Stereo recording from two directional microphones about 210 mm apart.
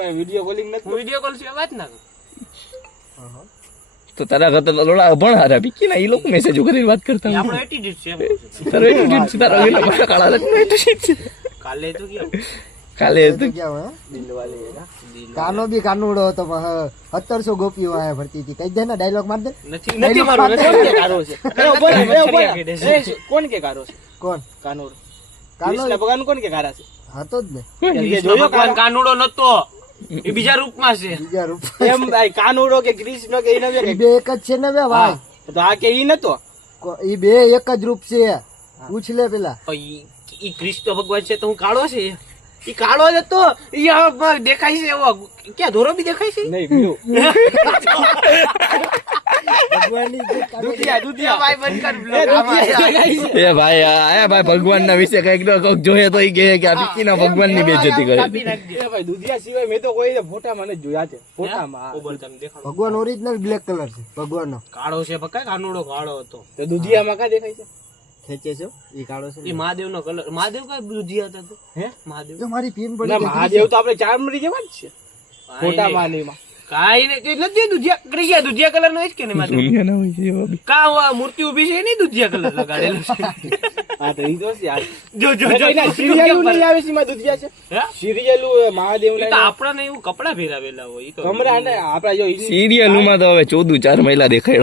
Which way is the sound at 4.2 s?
55° left (ahead or behind).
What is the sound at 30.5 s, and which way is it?
Speech, 15° right (ahead or behind).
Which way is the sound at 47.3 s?
55° left (ahead or behind).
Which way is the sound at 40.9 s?
5° left (ahead or behind).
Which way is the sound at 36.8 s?
15° left (ahead or behind).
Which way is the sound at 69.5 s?
20° right (ahead or behind).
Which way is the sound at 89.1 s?
15° right (ahead or behind).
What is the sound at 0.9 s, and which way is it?
A man's voice, 15° right (ahead or behind).